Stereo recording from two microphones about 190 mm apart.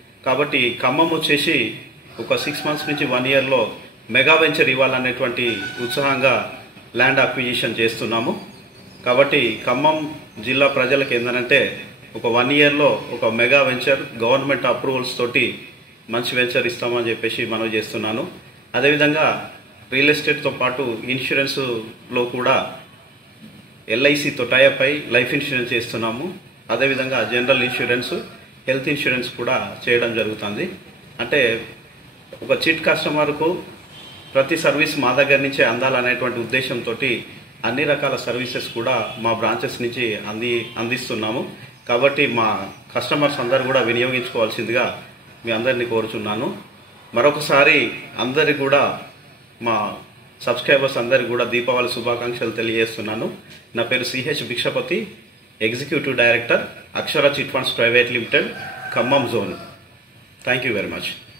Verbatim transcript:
కాబట్టి ఖమ్మం వచ్చేసి ఒక సిక్స్ మంత్స్ నుంచి వన్ ఇయర్లో మెగా వెంచర్ ఇవ్వాలనేటువంటి ఉత్సాహంగా ల్యాండ్ అక్విజిషన్ చేస్తున్నాము. కాబట్టి ఖమ్మం జిల్లా ప్రజలకు ఏంటంటే ఒక వన్ ఇయర్లో ఒక మెగా వెంచర్ గవర్నమెంట్ అప్రూవల్స్ తోటి మంచి వెంచర్ ఇస్తామని చెప్పేసి మనవి చేస్తున్నాను. అదేవిధంగా రియల్ ఎస్టేట్తో పాటు ఇన్సూరెన్స్లో కూడా ఎల్ఐసితో టైఅప్ అయి లైఫ్ ఇన్సూరెన్స్ చేస్తున్నాము. అదేవిధంగా జనరల్ ఇన్సూరెన్స్, హెల్త్ ఇన్సూరెన్స్ కూడా చేయడం జరుగుతుంది. అంటే ఒక చిట్ కస్టమర్కు ప్రతి సర్వీస్ మా దగ్గర నుంచే అందాలనేటువంటి ఉద్దేశంతో అన్ని రకాల సర్వీసెస్ కూడా మా బ్రాంచెస్ నుంచి అంది అందిస్తున్నాము. కాబట్టి మా కస్టమర్స్ అందరూ కూడా వినియోగించుకోవాల్సిందిగా మీ అందరినీ కోరుచున్నాను. మరొకసారి అందరికి కూడా మా సబ్స్క్రైబర్స్ అందరికి కూడా దీపావళి శుభాకాంక్షలు తెలియజేస్తున్నాను. నా పేరు CH Bhikshapathi, executive director, Akshara chit funds private limited, Khammam zone. Thank you very much.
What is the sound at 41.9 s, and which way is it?
Speech, 55° right (ahead or behind).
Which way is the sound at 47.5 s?
55° right (ahead or behind).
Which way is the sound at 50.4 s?
50° right (ahead or behind).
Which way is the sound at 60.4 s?
50° right (ahead or behind).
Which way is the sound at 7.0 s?
50° right (ahead or behind).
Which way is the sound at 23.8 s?
50° right (ahead or behind).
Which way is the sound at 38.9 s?
50° right (ahead or behind).